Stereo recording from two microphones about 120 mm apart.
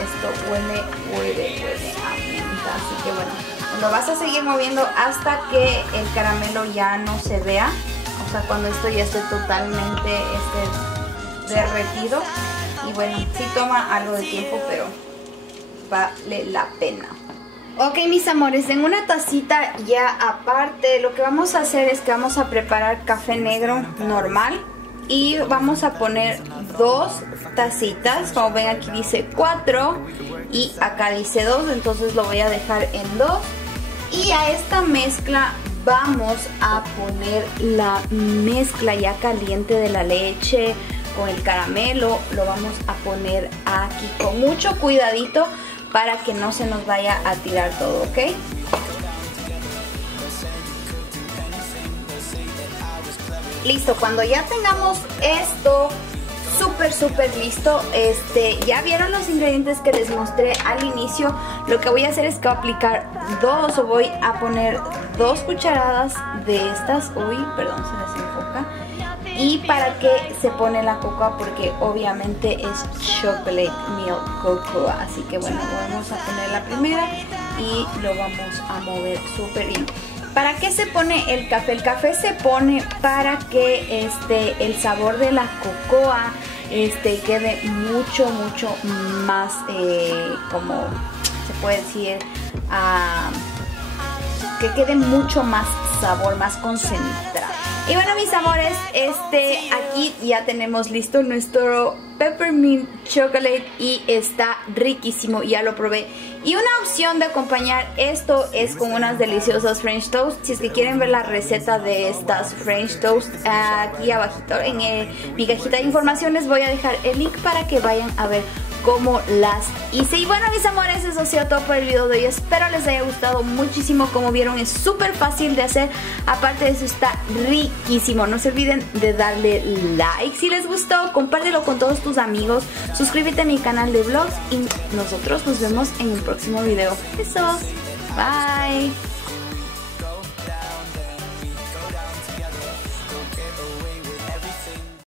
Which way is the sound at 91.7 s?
15° left (ahead or behind).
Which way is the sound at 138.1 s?
25° left (ahead or behind).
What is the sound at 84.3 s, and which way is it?
A woman's voice, 15° left (ahead or behind).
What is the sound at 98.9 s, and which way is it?
Music, 20° left (ahead or behind).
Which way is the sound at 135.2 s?
25° left (ahead or behind).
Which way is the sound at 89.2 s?
20° left (ahead or behind).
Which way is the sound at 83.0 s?
20° left (ahead or behind).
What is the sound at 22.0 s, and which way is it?
A woman's voice, 15° left (ahead or behind).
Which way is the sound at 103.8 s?
15° left (ahead or behind).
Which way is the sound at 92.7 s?
20° left (ahead or behind).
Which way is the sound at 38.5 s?
20° left (ahead or behind).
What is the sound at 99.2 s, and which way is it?
A woman's voice, 20° left (ahead or behind).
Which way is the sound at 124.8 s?
20° left (ahead or behind).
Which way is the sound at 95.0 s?
Centre (ahead or behind).